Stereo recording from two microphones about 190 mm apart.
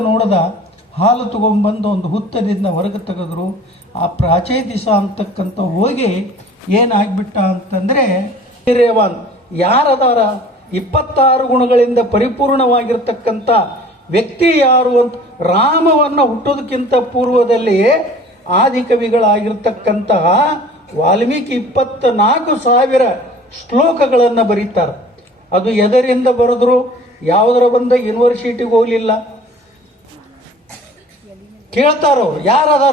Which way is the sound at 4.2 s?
35° left (ahead or behind).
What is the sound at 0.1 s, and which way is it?
A man's voice, 30° left (ahead or behind).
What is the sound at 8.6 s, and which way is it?
A man's voice, 30° left (ahead or behind).